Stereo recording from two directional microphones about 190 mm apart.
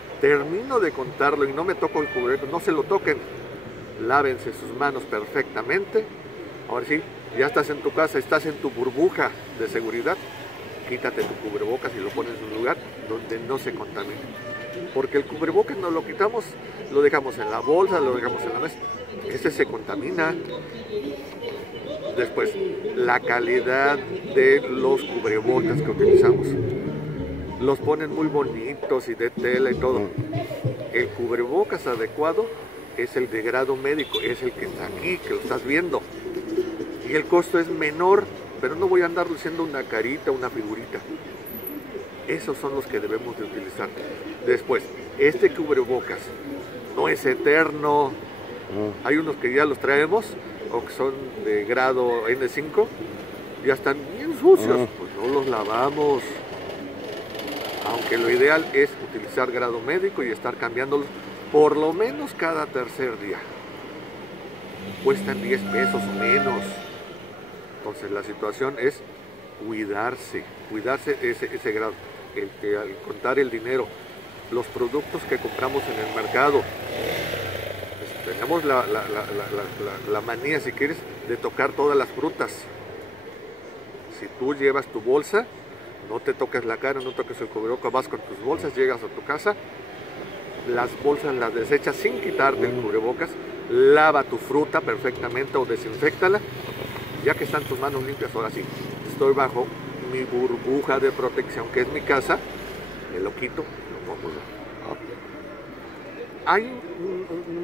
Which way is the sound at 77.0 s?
35° right (ahead or behind).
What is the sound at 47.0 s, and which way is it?
Speech, 10° left (ahead or behind).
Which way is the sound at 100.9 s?
10° left (ahead or behind).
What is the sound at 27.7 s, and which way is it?
Speech, 5° left (ahead or behind).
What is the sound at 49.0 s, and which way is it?
Speech, 5° left (ahead or behind).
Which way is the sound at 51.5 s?
5° left (ahead or behind).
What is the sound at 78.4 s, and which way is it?
Speech, 10° left (ahead or behind).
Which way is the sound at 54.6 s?
10° left (ahead or behind).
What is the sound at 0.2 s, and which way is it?
Speech, 10° left (ahead or behind).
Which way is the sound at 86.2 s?
5° left (ahead or behind).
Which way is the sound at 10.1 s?
5° left (ahead or behind).